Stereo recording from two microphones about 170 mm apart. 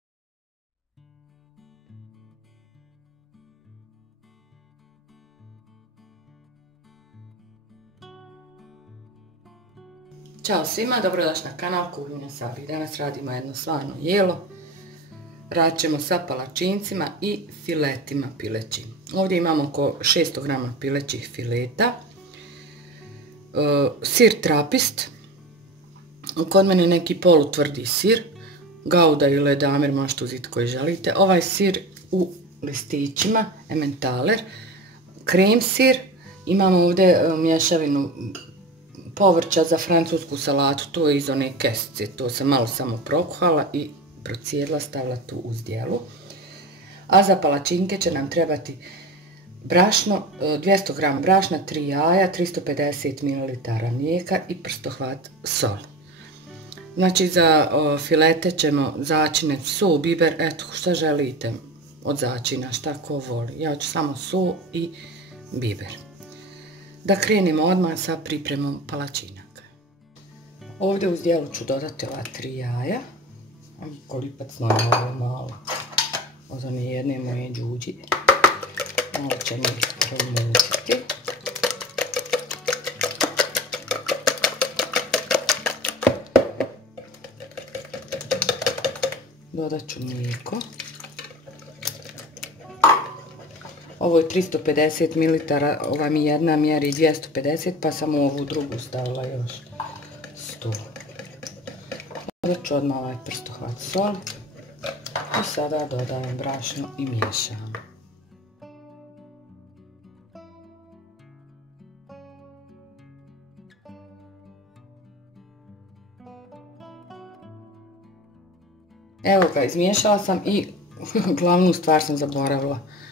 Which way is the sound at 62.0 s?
85° right.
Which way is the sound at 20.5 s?
75° right (ahead or behind).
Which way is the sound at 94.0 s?
45° left (ahead or behind).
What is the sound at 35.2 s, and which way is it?
Speech, 70° right (ahead or behind).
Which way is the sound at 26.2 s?
70° right (ahead or behind).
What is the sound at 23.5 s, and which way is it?
Speech, 80° right.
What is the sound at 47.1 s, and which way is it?
Speech, 75° right (ahead or behind).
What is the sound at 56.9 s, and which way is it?
Speech, 80° right.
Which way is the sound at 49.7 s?
70° right (ahead or behind).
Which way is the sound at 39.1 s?
50° right (ahead or behind).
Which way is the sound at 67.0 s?
90° right.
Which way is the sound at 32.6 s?
55° right (ahead or behind).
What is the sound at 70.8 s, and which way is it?
Speech, 40° left (ahead or behind).